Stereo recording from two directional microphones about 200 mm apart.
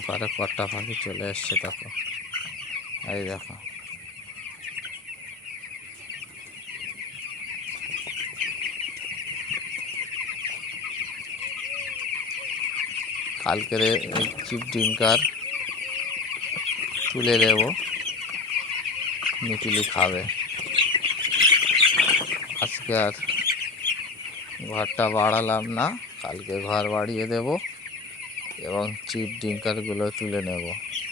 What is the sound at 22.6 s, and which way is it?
Chicken, 10° left (ahead or behind).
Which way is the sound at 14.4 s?
Centre (ahead or behind).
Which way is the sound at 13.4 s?
5° left (ahead or behind).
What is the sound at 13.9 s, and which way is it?
Speech, 25° left (ahead or behind).